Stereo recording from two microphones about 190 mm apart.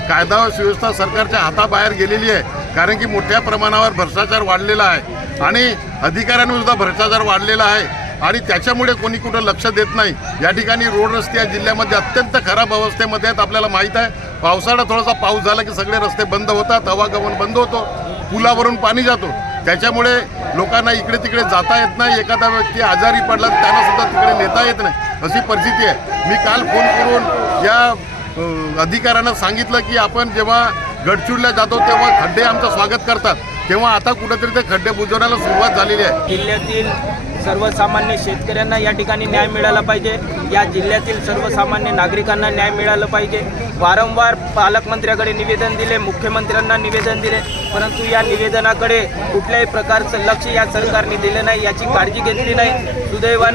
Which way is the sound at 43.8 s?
10° right (ahead or behind).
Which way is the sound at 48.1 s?
10° right (ahead or behind).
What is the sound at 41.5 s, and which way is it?
Speech, 15° right (ahead or behind).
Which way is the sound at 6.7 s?
Centre (ahead or behind).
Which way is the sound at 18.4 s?
Centre (ahead or behind).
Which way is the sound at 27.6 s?
5° right (ahead or behind).